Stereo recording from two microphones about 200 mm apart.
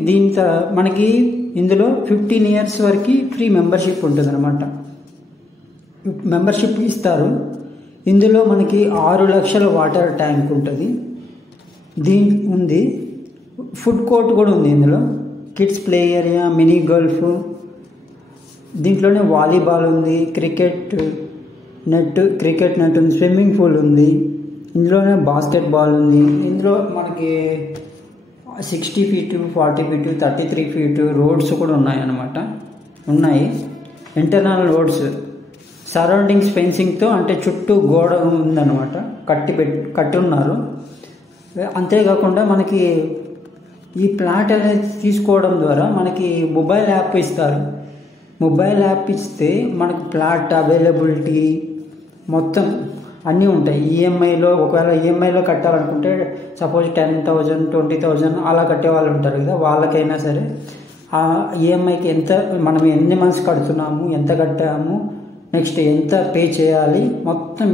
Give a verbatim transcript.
దీంతో మనకి ఇందులో ఫిఫ్టీన్ ఇయర్స్ వరకు ఫ్రీ మెంబర్షిప్ ఉంటుంది అనమాట. మెంబర్షిప్ ఇస్తారు. ఇందులో మనకి ఆరు లక్షల వాటర్ ట్యాంక్ ఉంటుంది. దీని ఉంది ఫుడ్ కోర్ట్ కూడా ఉంది. ఇందులో kids play area, mini golf, దీంట్లోనే వాలీబాల్ ఉంది, క్రికెట్ నెట్ క్రికెట్ నెట్ ఉంది, స్విమ్మింగ్ పూల్ ఉంది, ఇందులోనే బాస్కెట్ బాల్ ఉంది. ఇందులో మనకి sixty feet forty feet thirty three feet roads కూడా ఉన్నాయి అన్నమాట. ఉన్నాయి ఇంటర్నల్ రోడ్స్, సరౌండింగ్స్ ఫెన్సింగ్తో, అంటే చుట్టూ గోడ ఉందన్నమాట, కట్టి పెట్టి కట్టి ఉన్నారు. అంతేకాకుండా మనకి ఈ ప్లాట్ అనేది తీసుకోవడం ద్వారా మనకి మొబైల్ యాప్ ఇస్తారు. మొబైల్ యాప్ ఇస్తే మనకు ప్లాట్ అవైలబిలిటీ మొత్తం అన్నీ ఉంటాయి. ఈఎంఐలో ఒకవేళ ఈఎంఐలో కట్టాలనుకుంటే suppose ten thousand twenty thousand అలా కట్టే వాళ్ళు ఉంటారు కదా, వాళ్ళకైనా సరే ఆ ఈఎంఐకి ఎంత మనం ఎన్ని మంత్స్ కడుతున్నాము, ఎంత కట్టాము, నెక్స్ట్ ఎంత పే చేయాలి మొత్తం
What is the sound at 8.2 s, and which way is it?
A man's voice, 15° left (ahead or behind).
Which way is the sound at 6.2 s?
10° left (ahead or behind).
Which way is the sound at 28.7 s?
15° left (ahead or behind).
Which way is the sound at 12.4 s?
15° left (ahead or behind).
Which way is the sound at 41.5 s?
15° left (ahead or behind).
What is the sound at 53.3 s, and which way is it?
A man's voice, 15° left (ahead or behind).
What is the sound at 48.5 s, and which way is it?
A man's voice, 10° left (ahead or behind).